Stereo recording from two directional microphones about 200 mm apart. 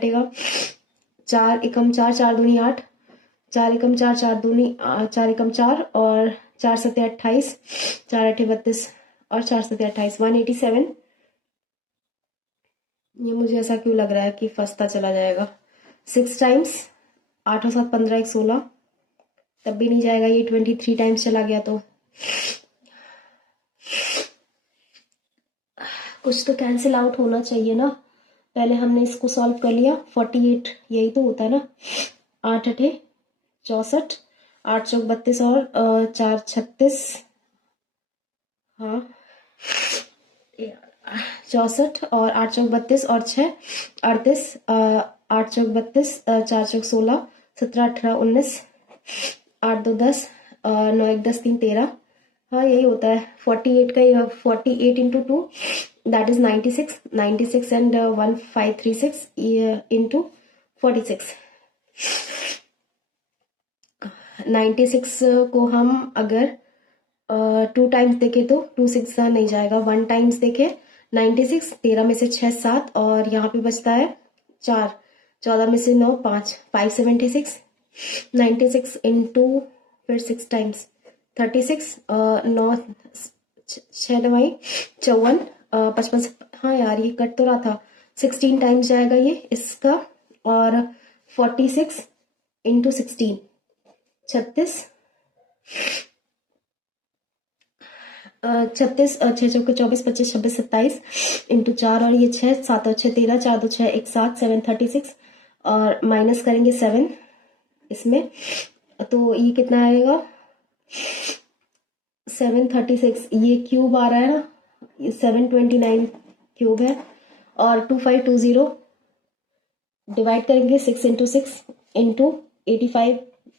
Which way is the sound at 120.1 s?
30° left (ahead or behind).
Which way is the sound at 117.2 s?
35° left (ahead or behind).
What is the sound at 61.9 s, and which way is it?
Sneeze, 40° left (ahead or behind).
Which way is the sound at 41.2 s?
45° left (ahead or behind).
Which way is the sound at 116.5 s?
35° left (ahead or behind).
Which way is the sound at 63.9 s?
40° left (ahead or behind).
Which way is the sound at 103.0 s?
35° left (ahead or behind).